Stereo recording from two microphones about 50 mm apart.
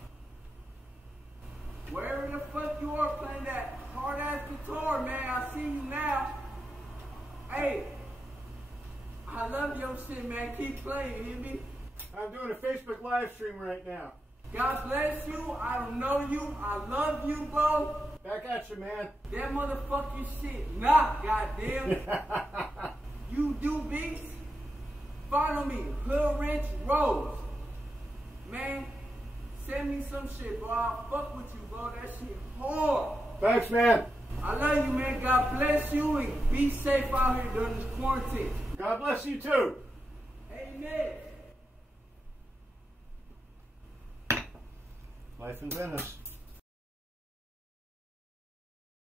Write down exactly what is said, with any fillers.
Where the fuck you are playing that hard-ass guitar, man? I see you now. Hey, I love your shit, man. Keep playing, you hear me? I'm doing a Facebook live stream right now. God bless you. I don't know you. I love you, bro. Back at you, man. That motherfucking shit. Nah, goddamn. You do beats? Follow me. Hood Rich Rose. Man, send me some shit, bro. I'll fuck with you, bro. That shit hard. Thanks, man. I love you, man. God bless you and be safe out here during this quarantine. God bless you, too. Amen. Life in Venice.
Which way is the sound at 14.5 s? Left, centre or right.
Right.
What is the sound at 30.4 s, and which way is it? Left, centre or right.
A man's voice, right.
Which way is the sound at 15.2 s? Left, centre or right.
Right.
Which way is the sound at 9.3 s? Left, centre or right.
Right.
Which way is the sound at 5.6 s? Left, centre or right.
Right.